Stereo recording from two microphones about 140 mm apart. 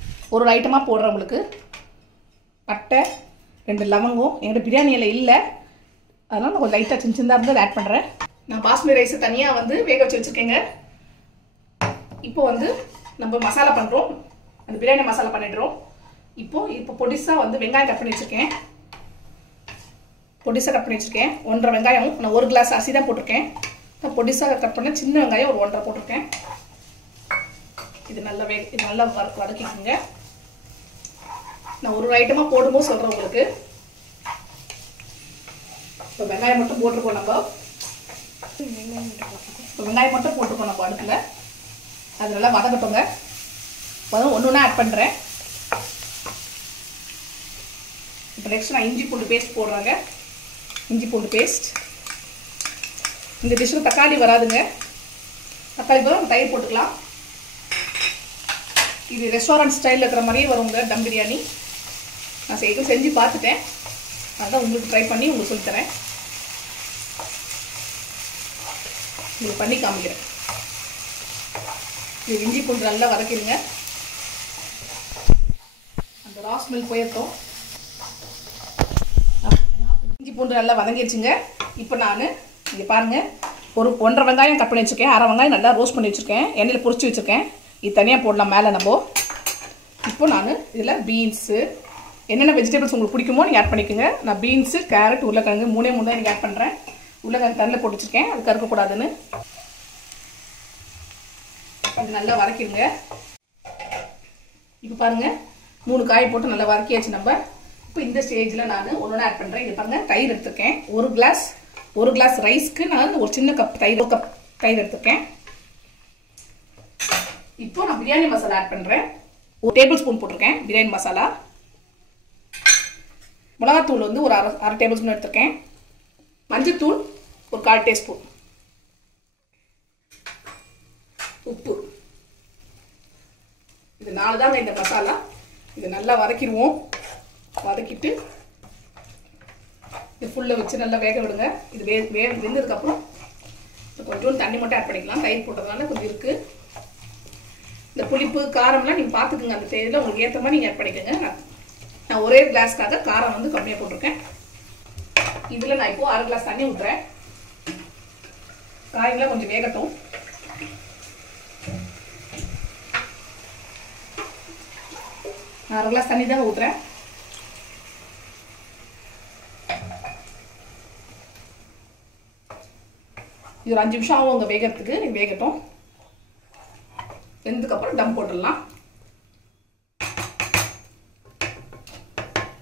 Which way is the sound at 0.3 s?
30° right (ahead or behind).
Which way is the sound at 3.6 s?
45° right (ahead or behind).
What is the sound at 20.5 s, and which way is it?
Speech, 90° left.